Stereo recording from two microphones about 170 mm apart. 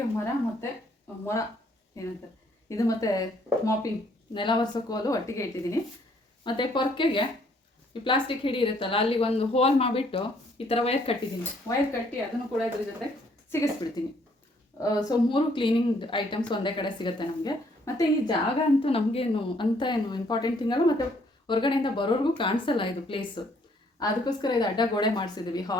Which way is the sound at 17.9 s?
15° left (ahead or behind).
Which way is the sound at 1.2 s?
15° left (ahead or behind).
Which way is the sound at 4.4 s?
25° left (ahead or behind).